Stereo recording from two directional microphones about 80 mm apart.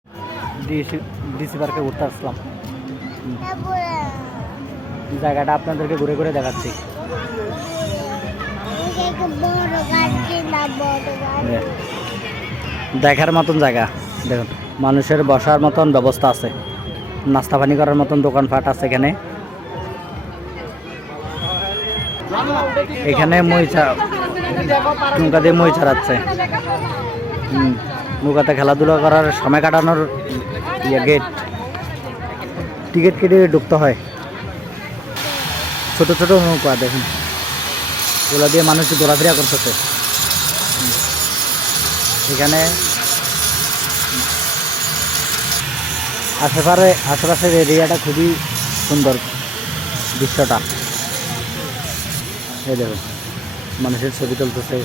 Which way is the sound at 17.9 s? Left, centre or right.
Right.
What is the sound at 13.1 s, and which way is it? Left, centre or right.
Speech, centre.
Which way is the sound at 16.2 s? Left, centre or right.
Right.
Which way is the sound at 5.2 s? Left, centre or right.
Centre.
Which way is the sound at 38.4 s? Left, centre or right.
Right.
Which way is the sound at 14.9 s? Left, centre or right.
Right.